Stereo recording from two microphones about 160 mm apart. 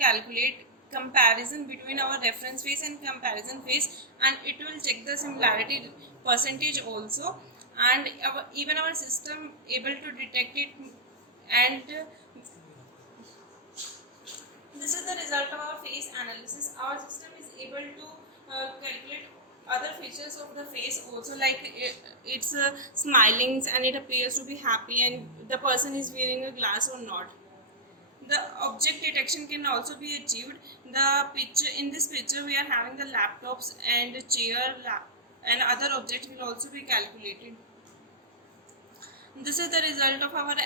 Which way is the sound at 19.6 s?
30° right (ahead or behind).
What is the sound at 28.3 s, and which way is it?
A man's voice, 80° right.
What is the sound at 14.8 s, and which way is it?
A woman's voice, 15° right (ahead or behind).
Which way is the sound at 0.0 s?
65° right (ahead or behind).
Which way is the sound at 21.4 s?
85° right.